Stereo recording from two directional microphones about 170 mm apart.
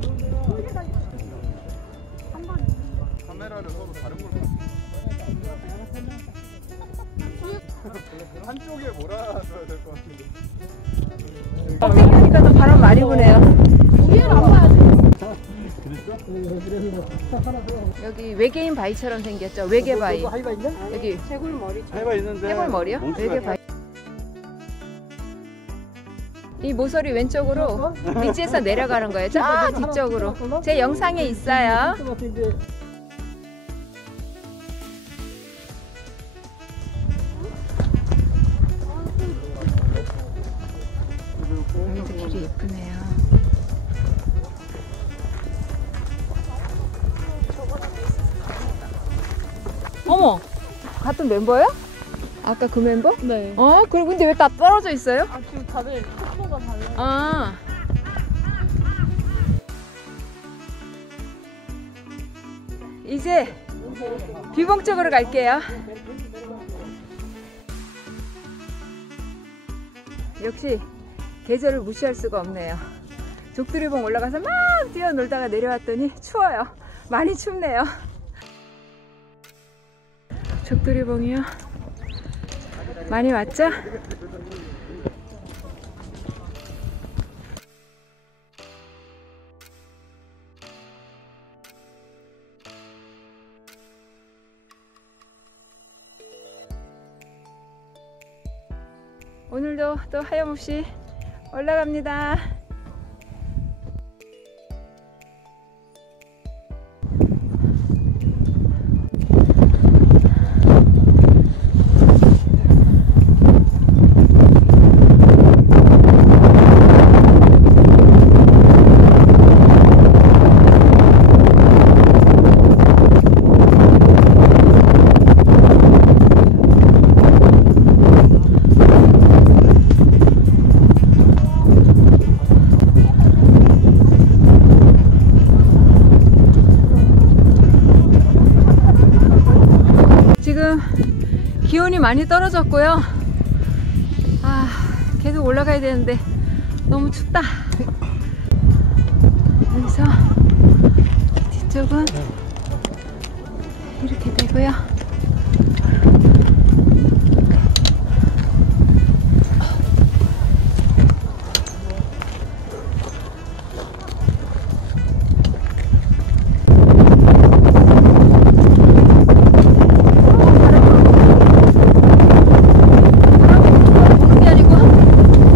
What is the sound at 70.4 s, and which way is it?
Speech, 15° right (ahead or behind).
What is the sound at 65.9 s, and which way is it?
Music, centre (ahead or behind).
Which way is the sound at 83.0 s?
5° right (ahead or behind).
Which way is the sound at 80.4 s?
Centre (ahead or behind).